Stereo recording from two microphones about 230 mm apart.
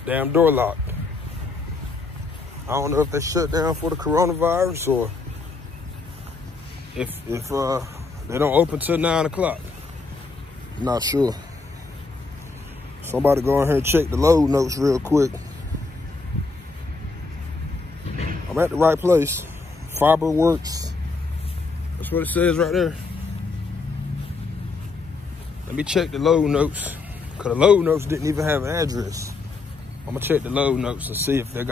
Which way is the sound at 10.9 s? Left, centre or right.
Centre.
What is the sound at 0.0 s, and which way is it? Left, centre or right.
Speech, centre.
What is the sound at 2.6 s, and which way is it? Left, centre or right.
Speech, centre.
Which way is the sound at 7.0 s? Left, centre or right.
Centre.